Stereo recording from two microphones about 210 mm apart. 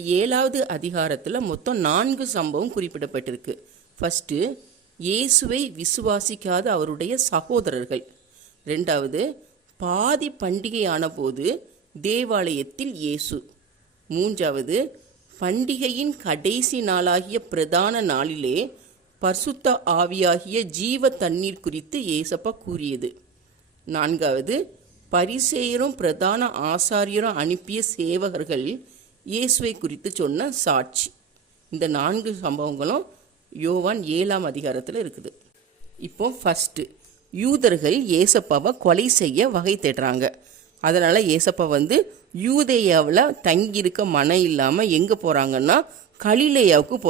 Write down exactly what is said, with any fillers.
ஏழாவது அதிகாரத்தில் மொத்தம் நான்கு சம்பவம் குறிப்பிடப்பட்டிருக்கு. ஃபர்ஸ்ட், இயேசுவை விசுவாசிக்காத அவருடைய சகோதரர்கள். ரெண்டாவது, பாதி பண்டிகையான போது தேவாலயத்தில் இயேசு. மூன்றாவது, பண்டிகையின் கடைசி நாளாகிய பிரதான நாளிலே பரிசுத்த ஆவியாகிய ஜீவ தண்ணீர் குறித்து ஏசப்பா கூறியது. நான்காவது, பரிசேயரும் பிரதான ஆசாரியரும் அனுப்பிய சேவகர்கள் இயேசுவை குறித்து சொன்ன சாட்சி. இந்த நான்கு சம்பவங்களும் யோவான் ஏழாம் அதிகாரத்தில் இருக்குது. இப்போ ஃபஸ்ட்டு, யூதர்கள் ஏசப்பாவை கொலை செய்ய வகை தேடுறாங்க. அதனால் ஏசப்பா வந்து யூதேயாவில் தங்கியிருக்க மனம் இல்லாமல் எங்கே போகிறாங்கன்னா கலிலேயாவுக்கு போ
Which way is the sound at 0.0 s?
35° right (ahead or behind).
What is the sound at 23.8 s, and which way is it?
Speech, 35° right (ahead or behind).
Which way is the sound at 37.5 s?
40° right (ahead or behind).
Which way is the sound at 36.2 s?
50° right (ahead or behind).